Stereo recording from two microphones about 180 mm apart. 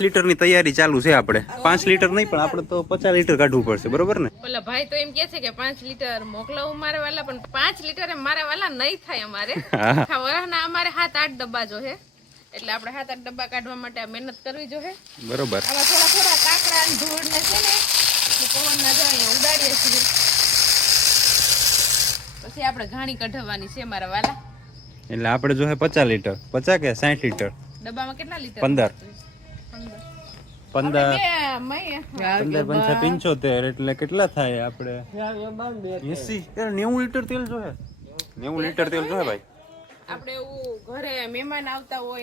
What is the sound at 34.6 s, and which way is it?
Speech, 50° left (ahead or behind).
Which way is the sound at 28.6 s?
10° right (ahead or behind).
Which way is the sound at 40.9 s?
10° left (ahead or behind).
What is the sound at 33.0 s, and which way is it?
Speech, 35° left (ahead or behind).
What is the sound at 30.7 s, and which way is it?
Speech, 25° left (ahead or behind).